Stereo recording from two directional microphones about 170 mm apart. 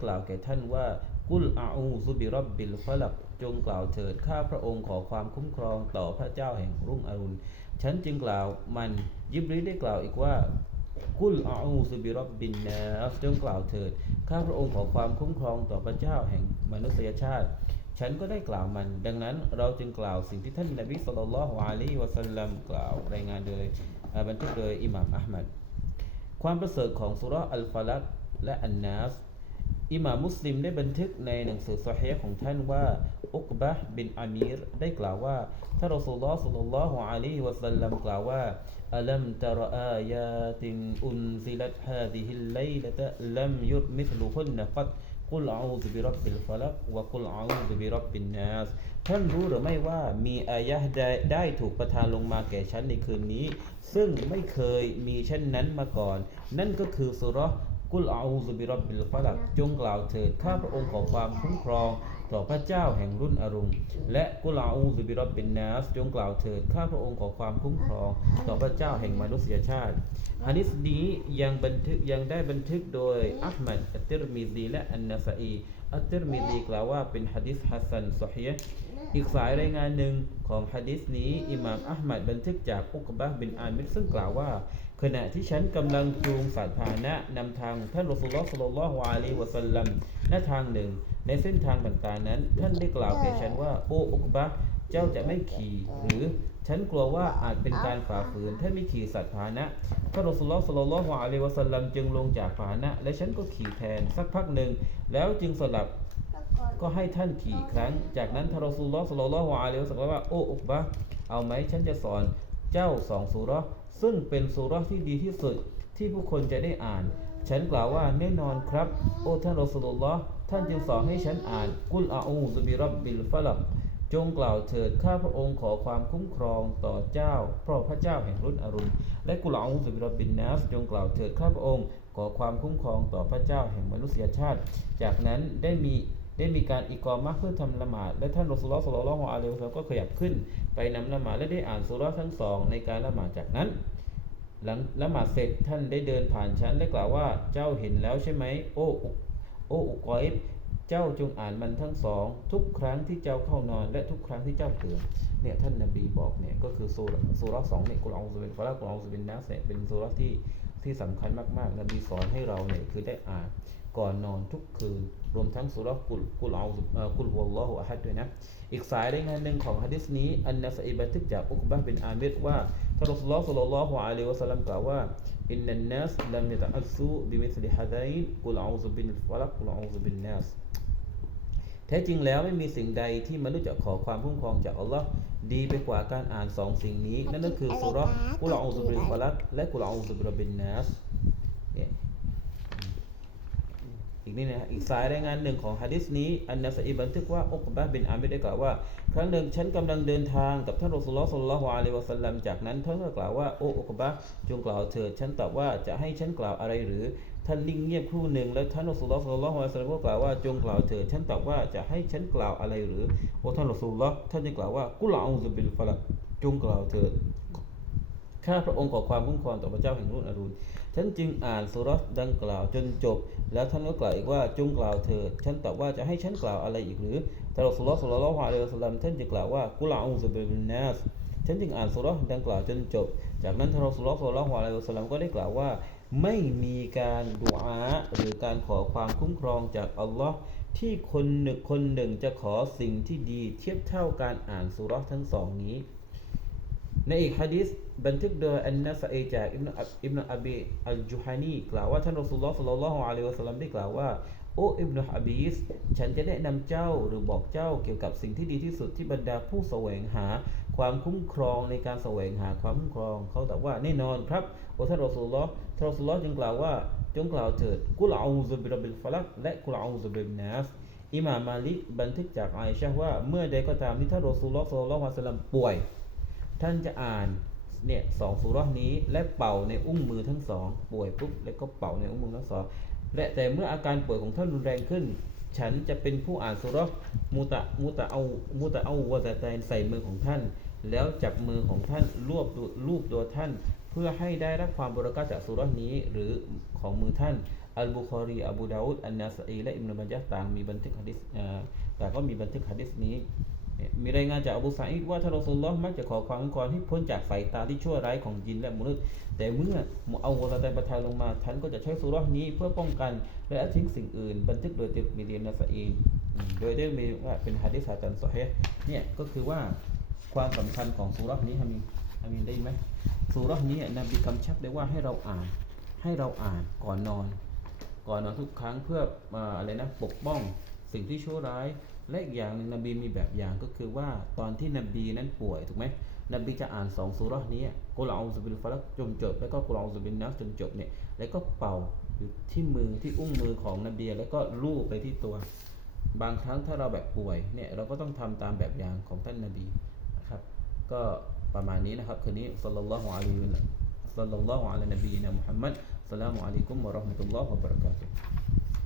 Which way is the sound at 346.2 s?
20° right (ahead or behind).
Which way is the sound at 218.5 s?
15° right (ahead or behind).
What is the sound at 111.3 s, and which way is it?
Speech, 15° right (ahead or behind).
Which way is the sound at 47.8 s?
15° right (ahead or behind).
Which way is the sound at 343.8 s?
15° right (ahead or behind).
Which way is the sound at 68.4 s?
15° right (ahead or behind).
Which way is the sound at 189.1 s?
20° right (ahead or behind).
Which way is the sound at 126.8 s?
15° right (ahead or behind).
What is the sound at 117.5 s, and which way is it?
Speech, 15° right (ahead or behind).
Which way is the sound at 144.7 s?
10° right (ahead or behind).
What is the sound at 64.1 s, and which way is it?
Speech, 15° right (ahead or behind).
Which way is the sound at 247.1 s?
15° right (ahead or behind).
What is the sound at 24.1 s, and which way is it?
Speech, 10° right (ahead or behind).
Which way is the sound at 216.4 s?
15° right (ahead or behind).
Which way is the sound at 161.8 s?
Centre (ahead or behind).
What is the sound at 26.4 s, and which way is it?
Speech, 15° right (ahead or behind).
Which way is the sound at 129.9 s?
15° right (ahead or behind).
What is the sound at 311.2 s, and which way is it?
Speech, 10° right (ahead or behind).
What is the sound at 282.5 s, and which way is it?
A man's voice, 15° right (ahead or behind).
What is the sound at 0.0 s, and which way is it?
Speech, 15° right (ahead or behind).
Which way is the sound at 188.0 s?
30° left (ahead or behind).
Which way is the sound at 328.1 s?
25° right (ahead or behind).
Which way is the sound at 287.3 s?
15° right (ahead or behind).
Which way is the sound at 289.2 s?
15° right (ahead or behind).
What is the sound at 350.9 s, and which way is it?
Speech, 15° right (ahead or behind).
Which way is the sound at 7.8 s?
15° right (ahead or behind).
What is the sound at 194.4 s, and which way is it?
A man's voice, 15° right (ahead or behind).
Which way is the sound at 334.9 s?
15° right (ahead or behind).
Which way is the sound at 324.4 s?
15° right (ahead or behind).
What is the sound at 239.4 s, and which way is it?
Speech, 15° right (ahead or behind).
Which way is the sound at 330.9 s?
10° right (ahead or behind).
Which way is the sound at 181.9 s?
20° right (ahead or behind).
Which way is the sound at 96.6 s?
15° right (ahead or behind).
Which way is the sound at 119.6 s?
15° right (ahead or behind).